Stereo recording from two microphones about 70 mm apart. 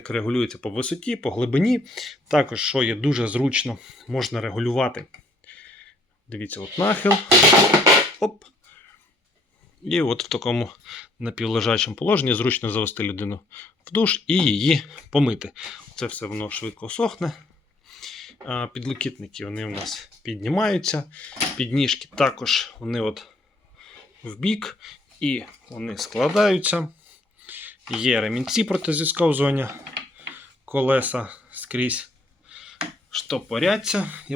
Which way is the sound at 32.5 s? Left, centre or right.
Centre.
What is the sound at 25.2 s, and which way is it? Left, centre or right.
Speech, centre.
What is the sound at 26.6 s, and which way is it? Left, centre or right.
Speech, right.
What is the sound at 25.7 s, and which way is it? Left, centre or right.
Speech, centre.